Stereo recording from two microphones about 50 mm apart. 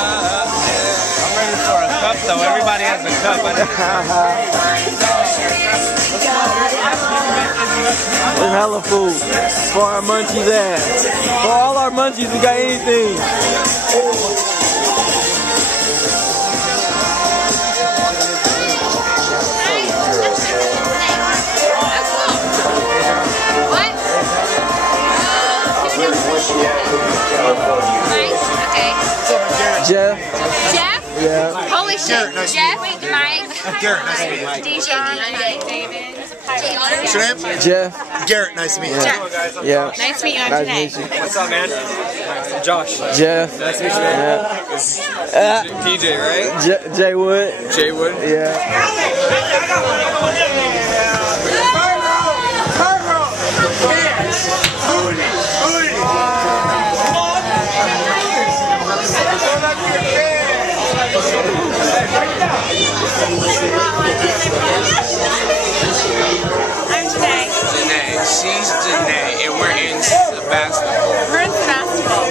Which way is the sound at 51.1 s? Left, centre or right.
Centre.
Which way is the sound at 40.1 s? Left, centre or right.
Centre.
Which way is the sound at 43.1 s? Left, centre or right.
Right.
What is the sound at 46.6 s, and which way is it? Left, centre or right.
Speech, right.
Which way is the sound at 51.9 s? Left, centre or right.
Centre.